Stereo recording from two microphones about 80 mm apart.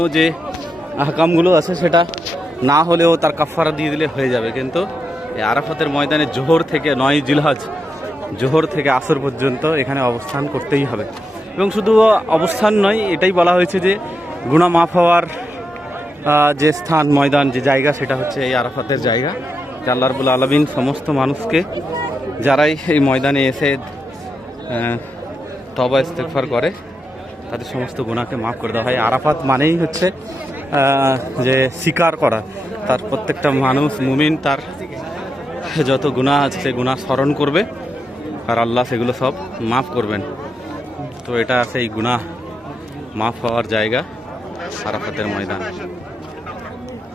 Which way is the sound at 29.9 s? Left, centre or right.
Right.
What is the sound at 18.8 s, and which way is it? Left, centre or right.
Speech, left.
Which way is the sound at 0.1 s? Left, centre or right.
Centre.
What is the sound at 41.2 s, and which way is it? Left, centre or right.
Speech, centre.